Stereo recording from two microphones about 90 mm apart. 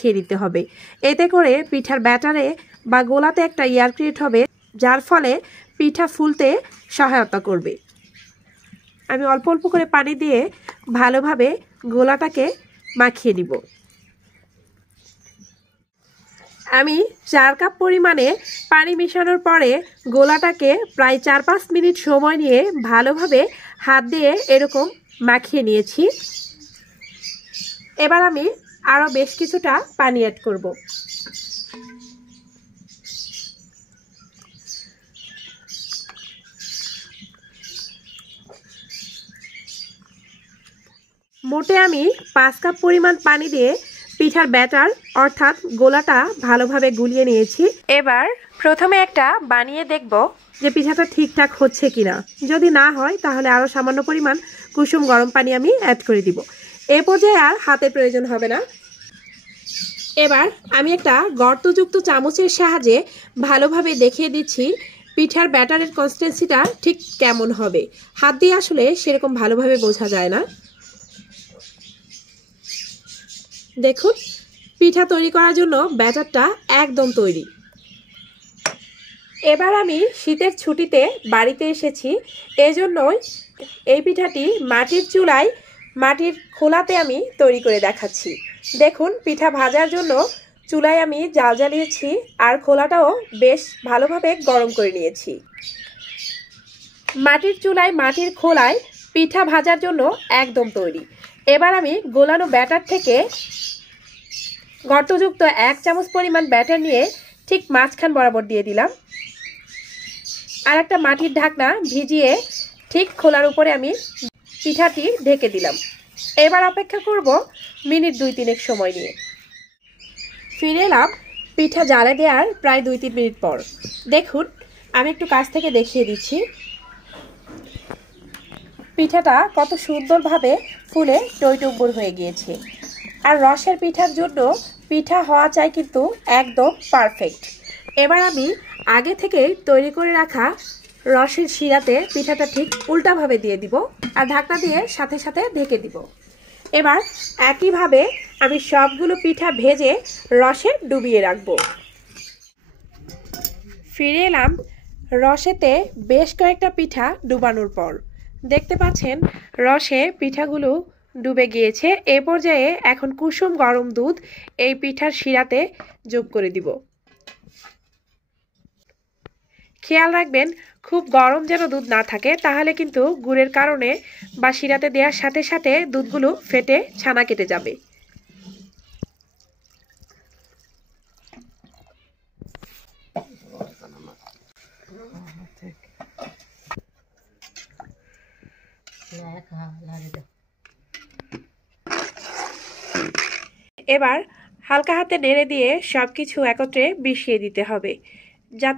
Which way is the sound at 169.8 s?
10° right (ahead or behind).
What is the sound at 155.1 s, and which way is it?
Speech, 20° right (ahead or behind).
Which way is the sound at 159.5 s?
Centre (ahead or behind).